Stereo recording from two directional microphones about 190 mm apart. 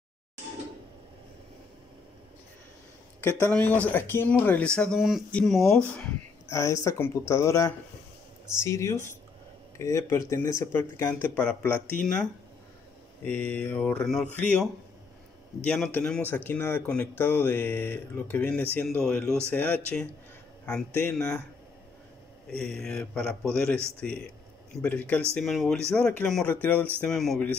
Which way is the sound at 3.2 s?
15° left (ahead or behind).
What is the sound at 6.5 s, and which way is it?
Speech, 15° left (ahead or behind).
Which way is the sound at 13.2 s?
10° left (ahead or behind).